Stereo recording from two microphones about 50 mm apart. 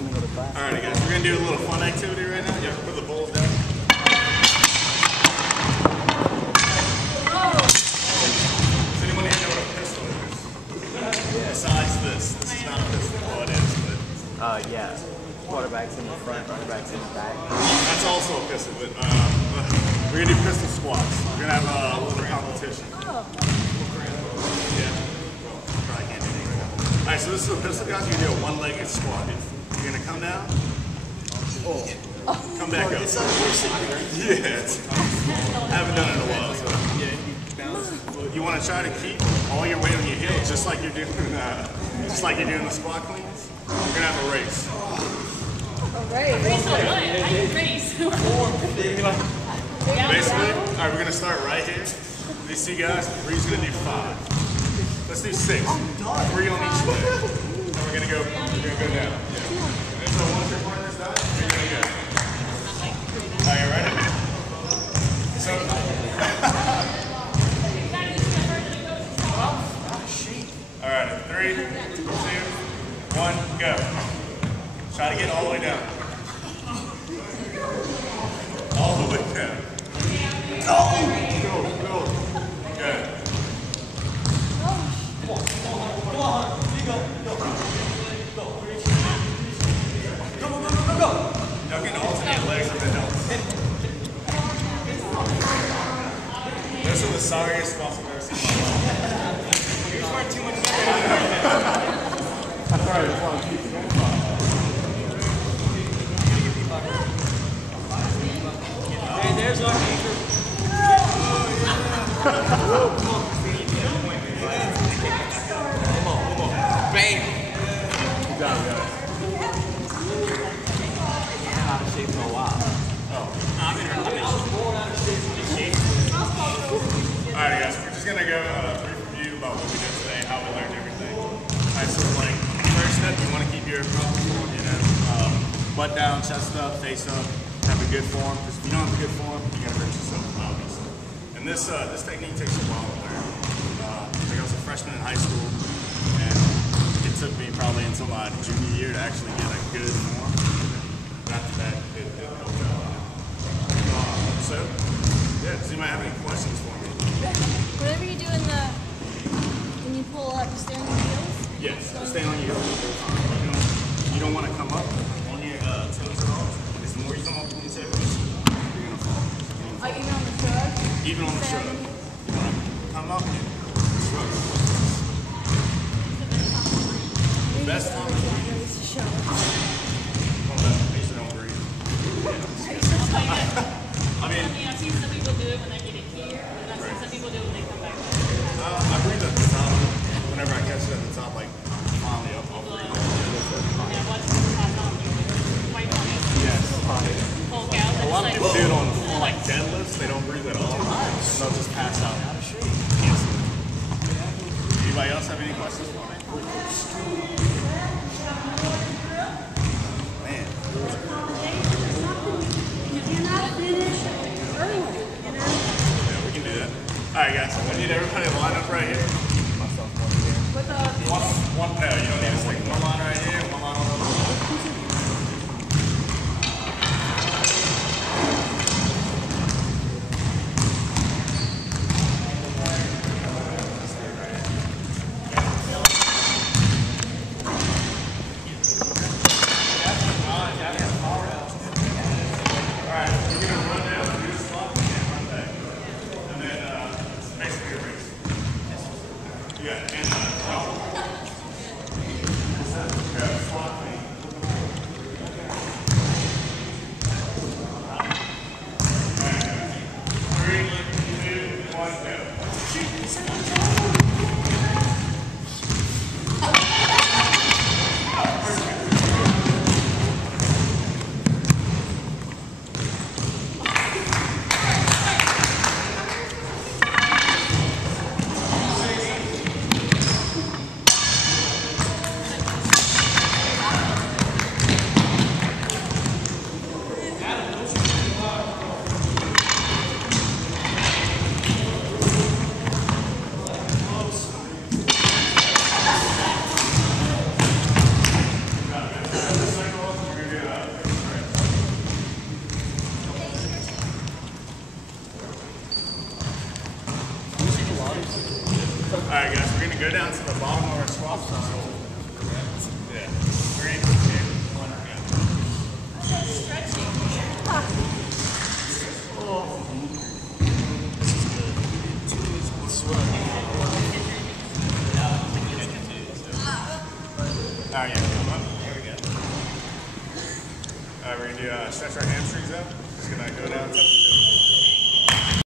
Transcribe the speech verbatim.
Alright guys, we're going to do a little fun activity right now. You have to put the bowls down. Oh. Does anyone here know what a pistol is? Besides this. This is not a pistol. Well, it is, but... Uh, yeah. Quarterback's in the front, running back's in the back. That's also a pistol, but uh, we're going to do pistol squats. We're going to have a little competition. Oh. Yeah. Probably can't do anything right now. Alright, so this is a pistol, guys. You're going to do a one-legged squat. You're going to come down. Oh. Come back oh, up. It's yeah. It's, I haven't done it in a while, so. Yeah, you bounce. You want to try to keep all your weight on your heels, just like you're doing, uh, just like you're doing the squat cleans. We're going to have a race. A race? A race on what? I need race. Basically, all right, we're going to start right here. These two guys, Bree's going to do five. Let's do six. Three on each leg. And we're going to go, we're going to go down. Yeah. And so once your partner's done, you're going to go. All right, you ready? So, all right, three, two, one, go. Try to get all the way down. All the way down. No! Go, go. Good. Come on, come on. Go, go, go. Go, go, go, go, go. Y'all can alternate legs if it helps. Those are the sorriest squats I've ever seen in my life. You're wearing too much gear. I'm sorry, that's why I'm keeping it. Hey, there's our anchor. Oh, yeah. Come on. Come on, come on. Bang. Good job, guys. I'm out of shape for a while. Oh. I'm in I'm out of shape. Alright, guys, we're just going to go uh, review about what we did today, how we learned everything. Alright, so like, first step, you want to keep your proper form, you know, um, butt down, chest up, face up. Have a good form, because if you don't have a good form, you're going to hurt yourself, obviously. And this uh, this technique takes a while to learn. Uh, like I was a freshman in high school, and it took me probably until my junior year to actually get a good form. But after that, it, it helped out. Uh, so, yeah, does anybody have any questions for me? Whenever you're doing the, when you pull up, you stay on your heels? Yes, so stay on your heels. You don't, you don't want to come up on your uh, toes at all. The more you come up on your toes, you're going to fall. Like even on the shrug? Even on the shrug. Come up here. The best time is when you show. Hold on, make sure don't breathe. I mean, I've seen some people do it when they get it here, and I've seen some people do it when they come back. Uh, I breathe at the top. Whenever I catch it at the top, like finally up, I'll breathe. Yeah, watch the top on you. White on it. Yes. Hulk out. A lot of people do it on like deadlifts. They don't breathe at all. And they'll just pass out. Anybody else have any questions for me? Man. You cannot finish early, you know? Yeah, we can do that. Alright guys, I need everybody to line up right here. Myself one here. With a one, one pair. You don't need to stick one line right here, one line on the other side. Alright guys, we're going to go down to the bottom of our squat circle. Yeah. Three, two, one, go. Stretching. Oh. This is good. Two is sweating. Alright, yeah, come up. Here we go. Alright, we're going to do uh, stretch our hamstrings out. Just going to go down, touch the toes.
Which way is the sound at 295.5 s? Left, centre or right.
Centre.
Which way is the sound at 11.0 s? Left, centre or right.
Centre.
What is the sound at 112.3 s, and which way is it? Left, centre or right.
Speech, centre.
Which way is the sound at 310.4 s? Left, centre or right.
Centre.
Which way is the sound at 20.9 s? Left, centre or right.
Centre.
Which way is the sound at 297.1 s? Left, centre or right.
Centre.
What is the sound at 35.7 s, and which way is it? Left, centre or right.
Speech, centre.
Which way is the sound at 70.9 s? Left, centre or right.
Centre.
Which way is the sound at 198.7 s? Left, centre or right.
Centre.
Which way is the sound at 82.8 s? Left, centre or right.
Centre.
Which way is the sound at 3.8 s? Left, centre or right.
Centre.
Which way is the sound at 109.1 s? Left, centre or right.
Centre.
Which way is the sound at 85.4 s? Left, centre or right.
Centre.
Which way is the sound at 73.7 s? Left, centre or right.
Centre.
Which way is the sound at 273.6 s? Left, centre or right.
Centre.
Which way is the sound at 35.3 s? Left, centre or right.
Right.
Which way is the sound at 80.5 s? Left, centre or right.
Centre.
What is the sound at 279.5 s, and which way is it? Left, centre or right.
Basketball bounce, centre.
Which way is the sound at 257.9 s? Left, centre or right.
Centre.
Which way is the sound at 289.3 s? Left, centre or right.
Centre.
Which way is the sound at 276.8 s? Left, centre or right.
Centre.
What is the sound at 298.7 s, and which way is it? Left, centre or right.
Basketball bounce, centre.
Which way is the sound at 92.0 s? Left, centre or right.
Centre.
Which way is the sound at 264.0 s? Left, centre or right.
Centre.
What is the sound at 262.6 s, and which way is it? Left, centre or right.
Music, centre.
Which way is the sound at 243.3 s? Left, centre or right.
Centre.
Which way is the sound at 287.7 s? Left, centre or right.
Centre.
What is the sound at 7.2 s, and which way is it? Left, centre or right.
Gunshot, right.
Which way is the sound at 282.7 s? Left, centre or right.
Centre.